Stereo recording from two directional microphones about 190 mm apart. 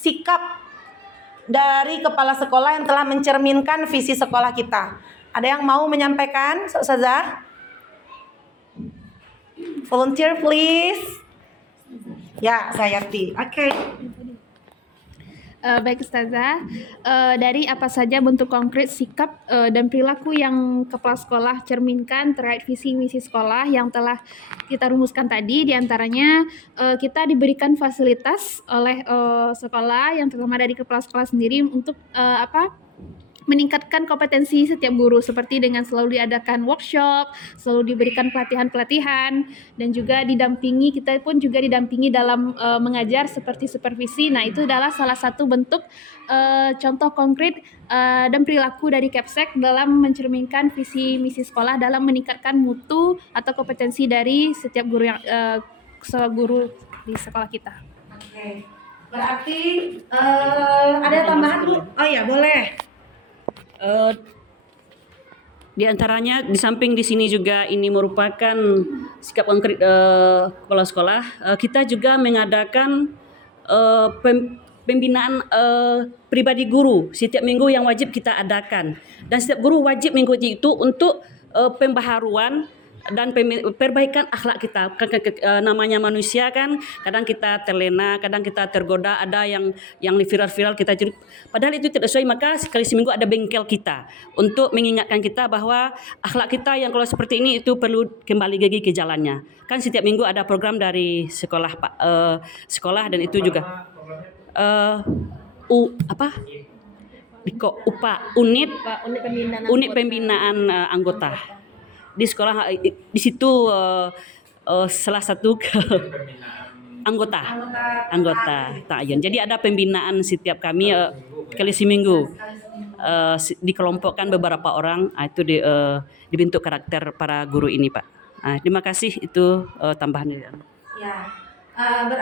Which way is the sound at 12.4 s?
5° right (ahead or behind).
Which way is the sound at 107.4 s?
45° left (ahead or behind).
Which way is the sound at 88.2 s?
55° left (ahead or behind).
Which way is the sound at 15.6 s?
60° left (ahead or behind).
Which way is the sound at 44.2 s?
40° left (ahead or behind).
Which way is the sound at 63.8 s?
40° right (ahead or behind).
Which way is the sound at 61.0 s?
50° left (ahead or behind).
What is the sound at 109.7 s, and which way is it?
Speech, 50° left (ahead or behind).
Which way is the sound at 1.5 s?
30° right (ahead or behind).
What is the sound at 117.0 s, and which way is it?
Speech, 45° left (ahead or behind).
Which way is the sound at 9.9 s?
Centre (ahead or behind).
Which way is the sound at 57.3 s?
55° left (ahead or behind).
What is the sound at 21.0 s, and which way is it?
A woman's voice, 60° left (ahead or behind).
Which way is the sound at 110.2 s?
45° left (ahead or behind).